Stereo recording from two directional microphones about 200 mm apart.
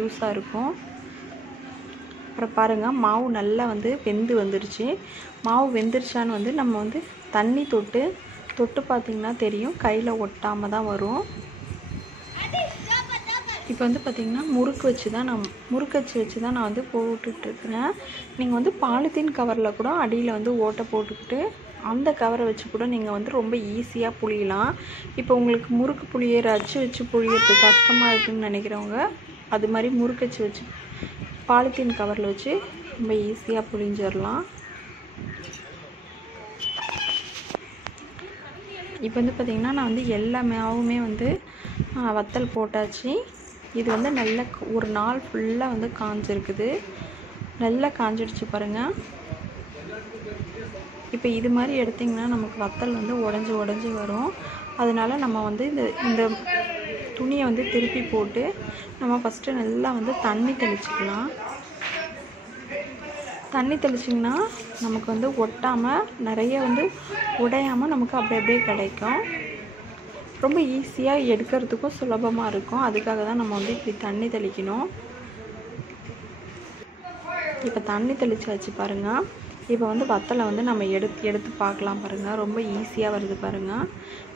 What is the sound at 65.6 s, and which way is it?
Speech, 5° right (ahead or behind).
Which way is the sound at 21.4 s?
10° right (ahead or behind).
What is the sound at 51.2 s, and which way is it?
Speech, 5° right (ahead or behind).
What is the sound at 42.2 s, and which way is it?
Speech, 10° right (ahead or behind).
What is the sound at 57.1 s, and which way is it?
A man's voice, 5° right (ahead or behind).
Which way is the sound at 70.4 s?
10° right (ahead or behind).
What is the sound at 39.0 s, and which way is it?
A woman's voice, 5° right (ahead or behind).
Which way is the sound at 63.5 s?
10° right (ahead or behind).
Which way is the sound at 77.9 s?
10° right (ahead or behind).